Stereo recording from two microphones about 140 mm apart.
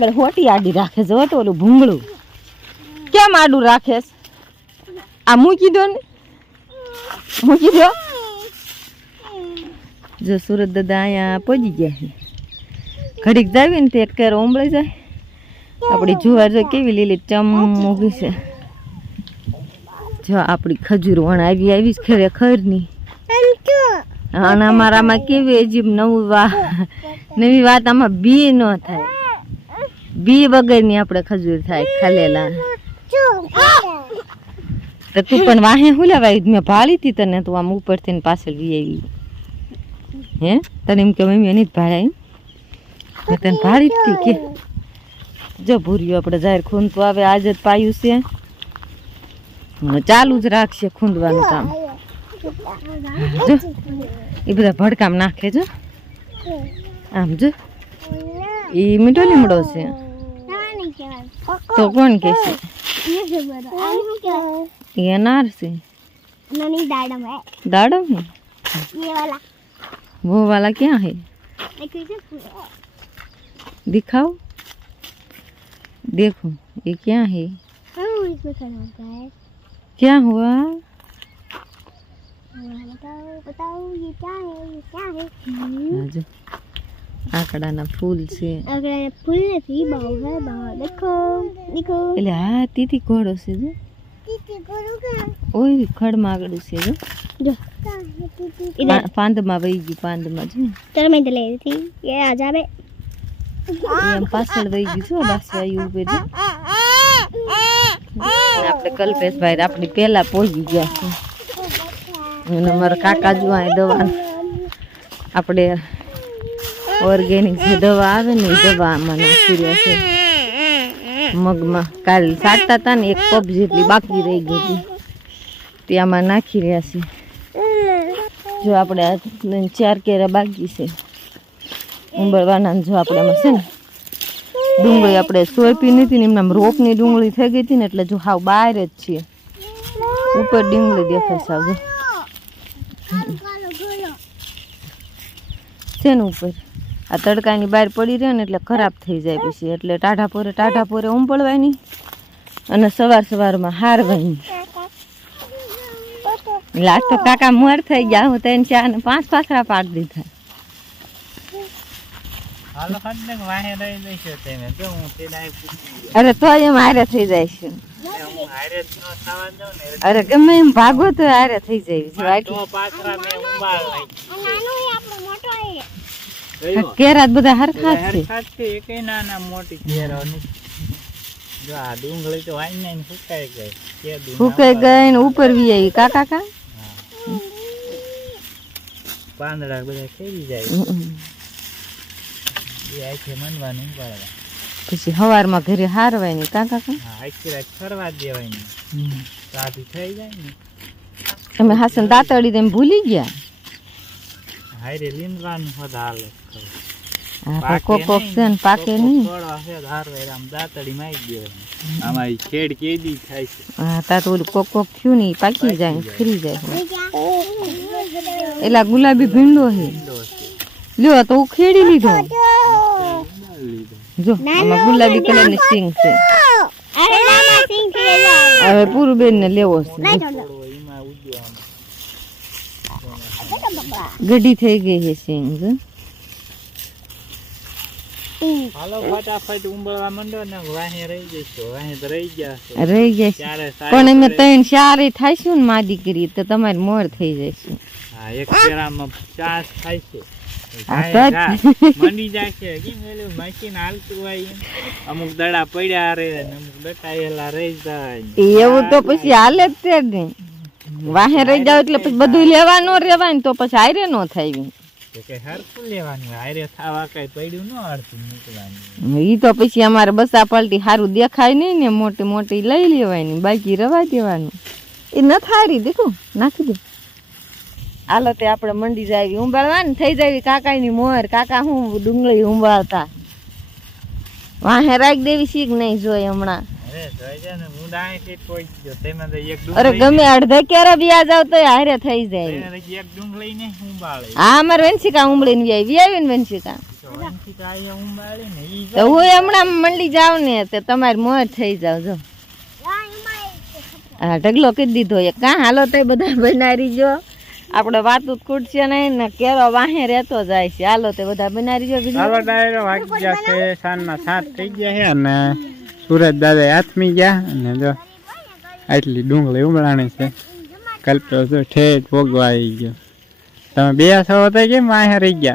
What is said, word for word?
હોટી આડી રાખે છે તો ઓલું ભૂંગળું કેમ આડું રાખેસ? આ મૂકી દો ને, મૂકી દો. જો સુરત દાદા અહીંયા પહોંચી ગયા છે. ઘડીક જાવી ને તે એક કેરો ઉંબળી જાય. આપણી જુવાર જો કેવી લીલી ચમ ઊભી છે. જો આપણી ખજૂર વણ આવી આવી ખરેખરની. અને અમારામાં કેવી અજીબ નવું વા નવી વાત આમાં બી ન થાય. બી વગરની આપણે ખજૂર થાય ખાલેલા. તો તું પણ વાહે હું લેવાય? મેં ભાળી હતી તને, તું આમ ઉપરથી ને પાછળ વી આવી. હે તને એમ કે મમ્મી એની જ ભાળાય? મેં તને ભાળી હતી કે જો ભૂર્યું આપણે જાહેર ખૂંદતું આવે. આજ જ પાયું છે, ચાલુ જ રાખશે ખૂંદવાનું કામ. જો એ બધા ભડકામ નાખે. જો આમ જો એ મીઠો લીમડો છે તો કોણ કે છે? એ અનાર છે. દાડમ है वो वाला क्या है? दिखाओ, देखो ये क्या है? क्या हुआ? बताओ बताओ ये क्या है? ये क्या है? जो आकड़ाना फूल से आकड़ाना फूल નથી બાવ હે બાવ. देखो देखो એટલે હા તીતી ઘોડો છે. જો તીતી ઘોડો કે ઓય ખડમાં આગળ છે. જો જો પાંદમાં વહી ગયું. પાંદમાં જો તારે મેં તો લઈ હતી એ આ જાવે એમ પાછળ વહી ગયું. છો બાસવાઈ ઉભે જો આપણે કલ્પેશભાઈ આપણી પહેલા પહોંચી ગયા છે. અને મારા કાકા જો આ દવા આપણે ઓર્ગેનિક જે દવા આવે ને એ દવા આમાં નાખી રહ્યા છે મગમાં. કાલ સાટતા હતા ને એક કપ જેટલી બાકી રહી ગઈ હતી તે આમાં નાખી રહ્યા છે. જો આપણે ચાર કેરા બાકી છે ઉંબળવાના. જો આપણે આમાં છે ને ડુંગળી આપણે સોંપી નથી ને એમના રોપની ડુંગળી થઈ ગઈ હતી ને એટલે જો હાવ બહાર જ છીએ. ઉપર ડુંગળી દેખાય સાવ જો છે ને ઉપર. આ તડકાની બહાર પડી રહે ને એટલે ખરાબ થઈ જાય પછી. એટલે ટાઢા પોરે ટાઢા પોરે ઉંપળવાની અને સવાર સવારમાં હારવાની. એટલે આજ તો કાકા મોર થઈ ગયા. હું ત્રણ ચાર ને પાંચ પાથરા પાડી દીધા. અરે તો એમ હારે થઈ જાય છે. અરે ગમે એમ ભાગો તો હારે થઈ જાય. કેરા બધા હરખા છે હરખા છે એકે નાના મોટી કેરાની જો આ ડુંગળી તો આઈ ને સુકાઈ ગઈ કે દુના સુકાઈ ગઈ ને ઉપર વી આવી કાકા કા પાંદડા બધા ખેરી જાય એ આખે મનવાનું બરાબર પછી હવારમાં ઘરે હારવાય ને કાકા કા હા આખી રાત ફરવા દેવાય ને સાદી થઈ જાય ને તમે હાસન દાતડી તેમ ભૂલી ગયા હારે લીંદવાનું હોદ હાલે આ કોક કોક છે ને પાકે નહીં થોડા છે હારવાય આમ દાતડી મારી દેવાય આમાં ખેડ કેદી થાય છે હા તા તો કોક કોક થયું ને પાકી જાય ખરી જાય એલા ગુલાબી ભીંડો છે લ્યો તો ઉખેડી લીધો જો આમાં ગુલાબી કલર ની સિંગ છે અરે નામાં સિંગ છે હવે પૂરું બેન ને લેવો છે ગડી થઈ ગઈ છે સિંગ હાલો ફટાફટ ઉંબળવા મંડો ને વાહે રહી જશો વાહે તો રહી ગયા રહી ગયા પણ અમે ત્રણ ચારે થાઈશું ને માદી કરી તો તમારે મોર થઈ જશે હા એક કેરામાં ચાર થાય છે મંડી જાય છે કેમ એલું મશીન હાલતું હોય અમુક દડા પડ્યા રે અમુક ડટાયેલા રહી જાય એવું તો પછી હાલે જ તે ને વાહે રહી જાવ એટલે પછી બધું લેવાનું રેવાય ને તો પછી હારે નો થાય કે હરકું લેવાનું હારે થાવા કઈ પડ્યું ન હરતું નીકળવાનું ઈ તો પછી અમારે બસા પલટી હારું દેખાય નહીં ને મોટી મોટી લઈ લેવાની બાકી રવા દેવાનું એ ન થારી દેખો નાખી દે હાલો તે આપણે મંડી જાવી ઉંબાળવાની થઈ જાવી કાકાની મોર કાકા હું ડુંગળી ઉંબાળતા વાહે રાખ દેવી શીખ નહીં જોઈ હમણાં અરે ગમે અડધા ક્યારે વ્યા જાવ તો હારે થઈ જાય હા અમારે વંશિકા ઉંબળી ને વ્યાવી વ્યાવી ને વંશિકા તો હું હમણાં મંડી જાવ ને તો તમારી મોર થઈ જાવ જો હા ઢગલો કરી દીધો એ કાં હાલો તો બધા બનારી જો આપણે વાતું કૂટશે નહીં ને કેરો વાહે રહેતો જાય છે હાલો તે બધા બનારી જો હાલો ડાયરો વાગી ગયા છે સાંજના સાત થઈ ગયા છે અને સુરજ દાદા હાથમી ગયા અને જો આટલી ડુંગળી ઉમરાણી છે કલ્પતો તો ઠેઠ ભોગવા આવી ગયો તમે બે સવા હતા કેમ વાહે રહી ગયા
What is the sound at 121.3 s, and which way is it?
Speech, 5° right (ahead or behind).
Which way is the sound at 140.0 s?
35° right (ahead or behind).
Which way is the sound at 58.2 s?
55° right (ahead or behind).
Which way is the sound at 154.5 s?
50° right (ahead or behind).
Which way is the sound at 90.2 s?
25° left (ahead or behind).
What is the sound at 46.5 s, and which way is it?
Speech, centre (ahead or behind).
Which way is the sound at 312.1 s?
10° right (ahead or behind).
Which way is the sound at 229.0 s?
10° right (ahead or behind).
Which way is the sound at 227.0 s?
45° left (ahead or behind).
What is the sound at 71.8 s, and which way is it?
Speech, centre (ahead or behind).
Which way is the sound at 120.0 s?
90° right.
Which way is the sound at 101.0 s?
45° left (ahead or behind).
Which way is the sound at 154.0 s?
35° right (ahead or behind).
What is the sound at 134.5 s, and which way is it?
Wild animals, 45° right (ahead or behind).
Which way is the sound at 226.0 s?
65° right (ahead or behind).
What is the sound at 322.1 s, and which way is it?
Speech, 30° left (ahead or behind).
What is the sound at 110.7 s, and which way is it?
Speech, 45° right (ahead or behind).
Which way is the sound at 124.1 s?
65° right (ahead or behind).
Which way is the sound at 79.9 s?
5° right (ahead or behind).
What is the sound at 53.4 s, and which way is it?
Speech, centre (ahead or behind).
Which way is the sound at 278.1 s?
10° right (ahead or behind).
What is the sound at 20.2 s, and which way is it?
Speech, 10° right (ahead or behind).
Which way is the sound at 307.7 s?
Centre (ahead or behind).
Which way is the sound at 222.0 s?
60° right (ahead or behind).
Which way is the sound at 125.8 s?
5° right (ahead or behind).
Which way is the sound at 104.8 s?
30° right (ahead or behind).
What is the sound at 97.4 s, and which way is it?
Speech, 25° left (ahead or behind).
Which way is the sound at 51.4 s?
55° right (ahead or behind).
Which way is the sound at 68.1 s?
15° right (ahead or behind).